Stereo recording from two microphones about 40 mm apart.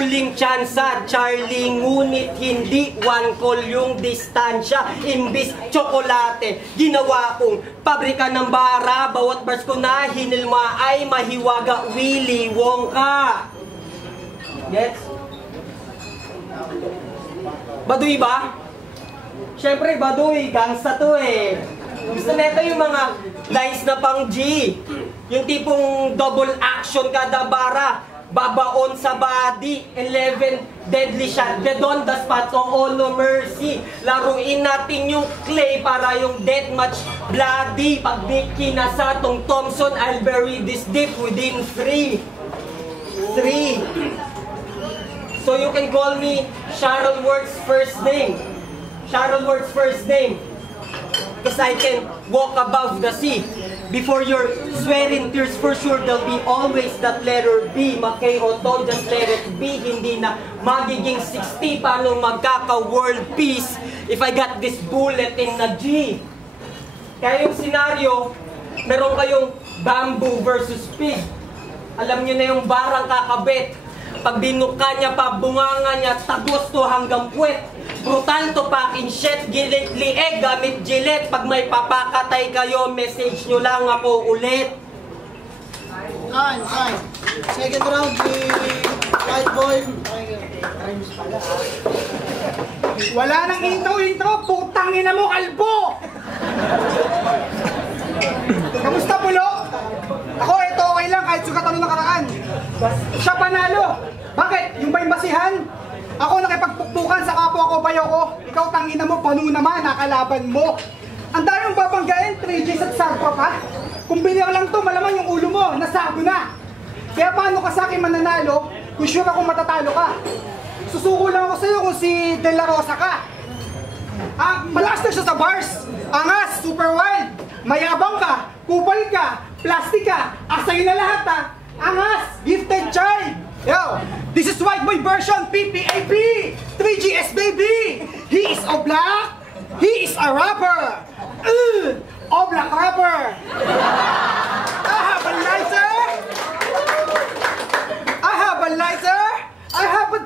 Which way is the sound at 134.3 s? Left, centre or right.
Centre.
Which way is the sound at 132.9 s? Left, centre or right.
Centre.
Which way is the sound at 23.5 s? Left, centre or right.
Centre.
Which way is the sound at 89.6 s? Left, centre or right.
Centre.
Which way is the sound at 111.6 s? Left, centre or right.
Centre.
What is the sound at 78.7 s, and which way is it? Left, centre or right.
Speech, centre.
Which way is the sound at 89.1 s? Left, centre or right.
Centre.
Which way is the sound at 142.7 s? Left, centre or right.
Right.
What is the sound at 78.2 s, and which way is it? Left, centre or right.
Speech, centre.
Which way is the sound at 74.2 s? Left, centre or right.
Centre.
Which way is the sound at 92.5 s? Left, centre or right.
Centre.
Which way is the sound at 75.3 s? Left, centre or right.
Centre.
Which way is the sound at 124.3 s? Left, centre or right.
Centre.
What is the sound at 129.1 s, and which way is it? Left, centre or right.
A woman's voice, right.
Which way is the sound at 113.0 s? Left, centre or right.
Centre.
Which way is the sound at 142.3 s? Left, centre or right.
Centre.